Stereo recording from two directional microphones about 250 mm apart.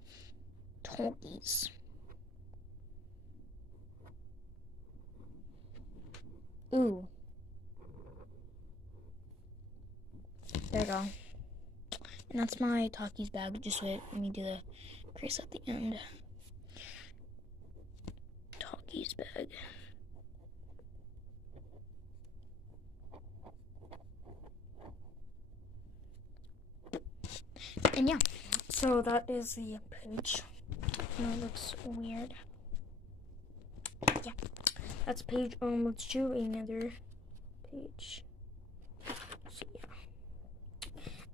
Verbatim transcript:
Talkies. Ooh. There we go. And that's my Talkies bag. Just wait, let me do the crease at the end. Talkies bag. And yeah, so that is the page. No, it looks weird. Yeah, that's page. Um, let's do another page. So yeah.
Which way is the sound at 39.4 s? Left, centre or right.
Centre.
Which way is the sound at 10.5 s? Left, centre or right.
Left.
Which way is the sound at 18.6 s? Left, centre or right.
Centre.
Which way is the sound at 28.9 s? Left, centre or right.
Centre.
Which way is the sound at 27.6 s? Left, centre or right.
Centre.